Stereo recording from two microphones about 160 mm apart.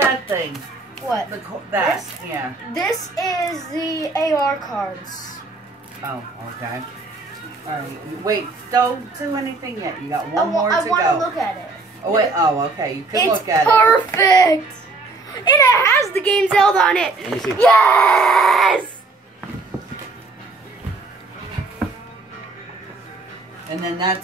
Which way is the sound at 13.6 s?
10° left (ahead or behind).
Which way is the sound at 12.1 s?
20° right (ahead or behind).